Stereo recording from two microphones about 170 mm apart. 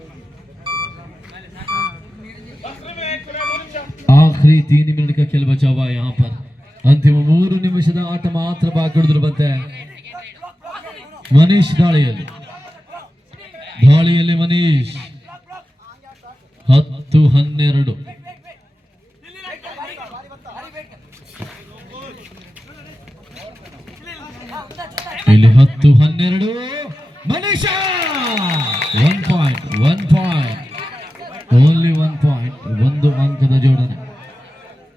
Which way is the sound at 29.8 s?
30° right (ahead or behind).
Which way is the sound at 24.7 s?
20° right (ahead or behind).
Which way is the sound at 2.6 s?
40° left (ahead or behind).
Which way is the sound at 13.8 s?
30° right (ahead or behind).